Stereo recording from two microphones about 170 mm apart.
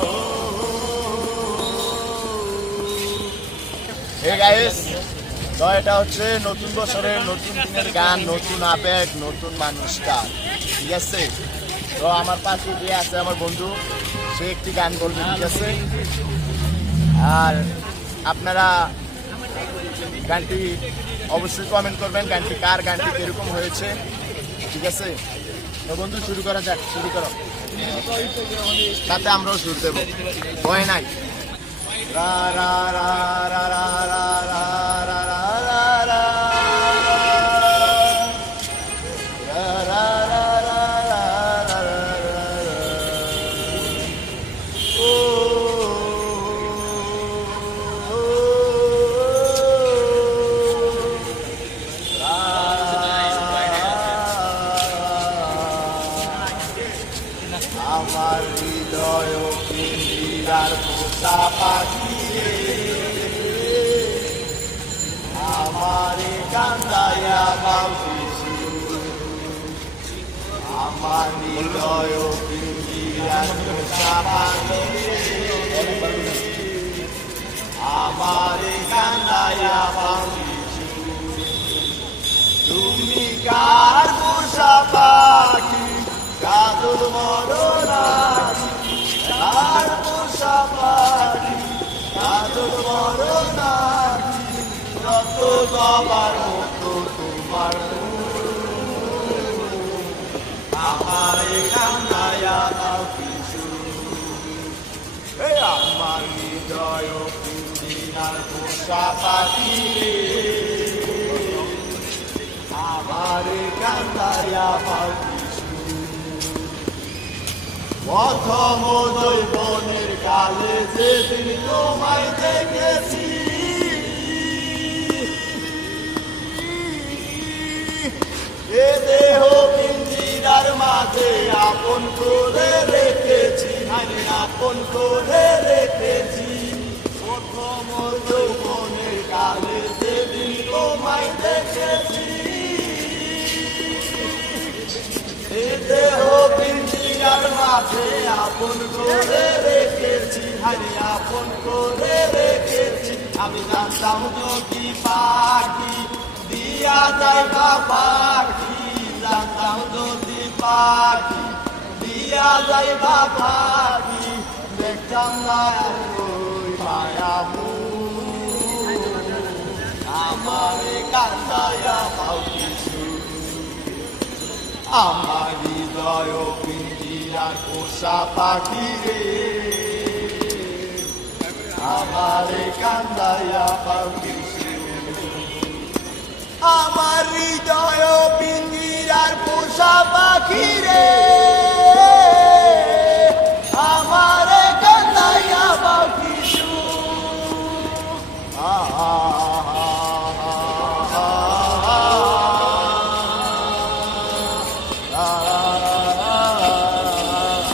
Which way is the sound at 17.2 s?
10° left (ahead or behind).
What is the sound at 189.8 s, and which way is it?
Music, 20° left (ahead or behind).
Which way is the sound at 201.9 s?
25° left (ahead or behind).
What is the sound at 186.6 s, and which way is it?
Music, 20° left (ahead or behind).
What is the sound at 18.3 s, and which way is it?
Speech, 20° left (ahead or behind).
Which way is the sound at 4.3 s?
25° left (ahead or behind).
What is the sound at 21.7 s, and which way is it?
Speech, 20° left (ahead or behind).